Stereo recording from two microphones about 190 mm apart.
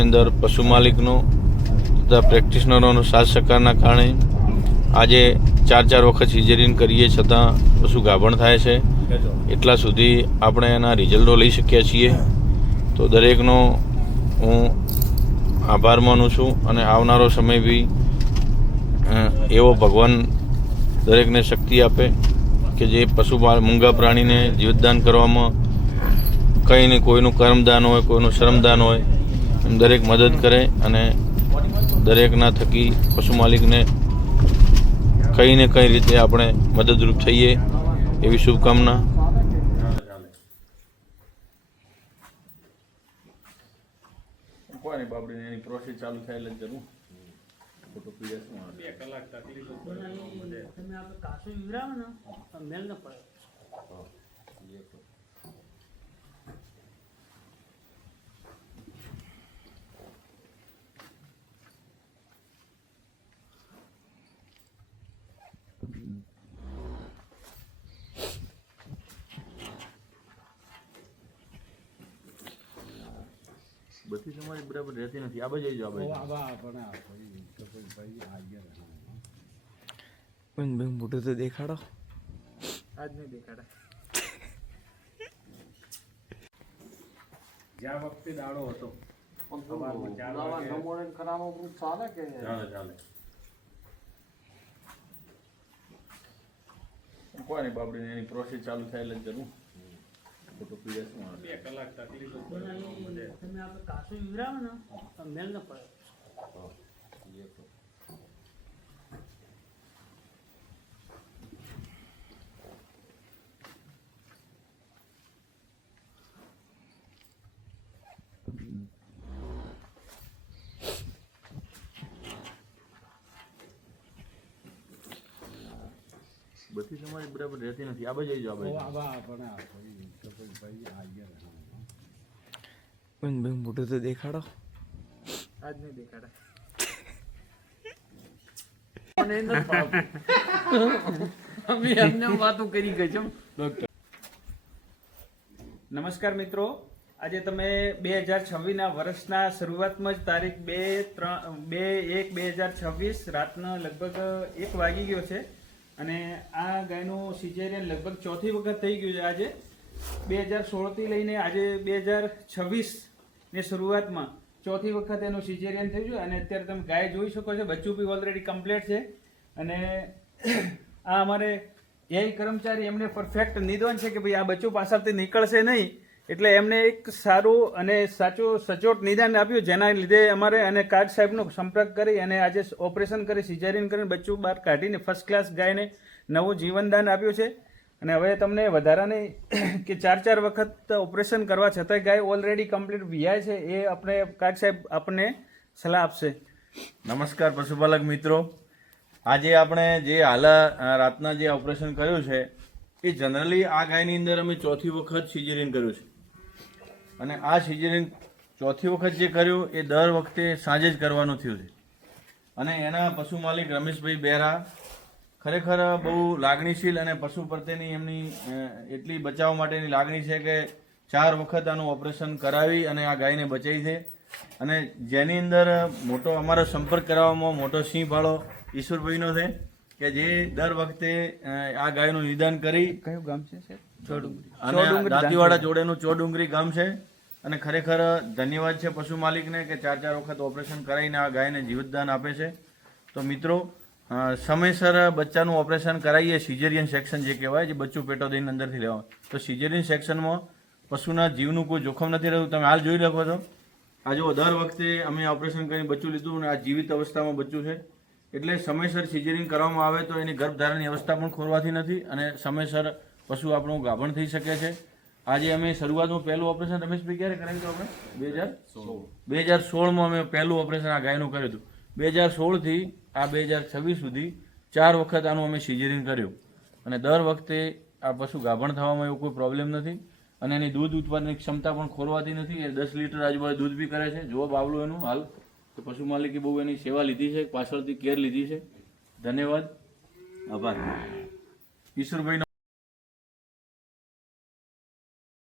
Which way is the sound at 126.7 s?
10° right (ahead or behind).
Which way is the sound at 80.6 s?
Centre (ahead or behind).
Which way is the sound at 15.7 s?
Centre (ahead or behind).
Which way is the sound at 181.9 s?
10° left (ahead or behind).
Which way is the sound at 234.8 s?
25° right (ahead or behind).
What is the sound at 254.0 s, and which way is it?
A man's voice, 20° left (ahead or behind).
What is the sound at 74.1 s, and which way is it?
Speech, 5° right (ahead or behind).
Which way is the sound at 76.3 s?
45° right (ahead or behind).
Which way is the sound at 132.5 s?
Centre (ahead or behind).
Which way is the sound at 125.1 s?
5° left (ahead or behind).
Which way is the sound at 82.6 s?
Centre (ahead or behind).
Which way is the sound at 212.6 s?
25° right (ahead or behind).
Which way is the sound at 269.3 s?
10° right (ahead or behind).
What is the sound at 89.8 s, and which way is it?
Speech, 15° left (ahead or behind).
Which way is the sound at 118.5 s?
15° right (ahead or behind).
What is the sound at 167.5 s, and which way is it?
Speech, 25° left (ahead or behind).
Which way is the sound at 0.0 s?
Centre (ahead or behind).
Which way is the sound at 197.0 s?
5° right (ahead or behind).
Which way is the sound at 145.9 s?
20° left (ahead or behind).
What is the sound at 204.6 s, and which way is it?
A man's voice, 30° left (ahead or behind).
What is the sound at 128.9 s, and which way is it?
Speech, 45° right (ahead or behind).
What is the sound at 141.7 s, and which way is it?
A man's voice, 20° left (ahead or behind).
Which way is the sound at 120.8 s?
10° left (ahead or behind).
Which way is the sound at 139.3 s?
Centre (ahead or behind).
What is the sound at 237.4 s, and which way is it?
Speech, centre (ahead or behind).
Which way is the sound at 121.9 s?
45° right (ahead or behind).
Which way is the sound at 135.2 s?
Centre (ahead or behind).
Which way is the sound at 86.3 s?
5° right (ahead or behind).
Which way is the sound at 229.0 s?
15° right (ahead or behind).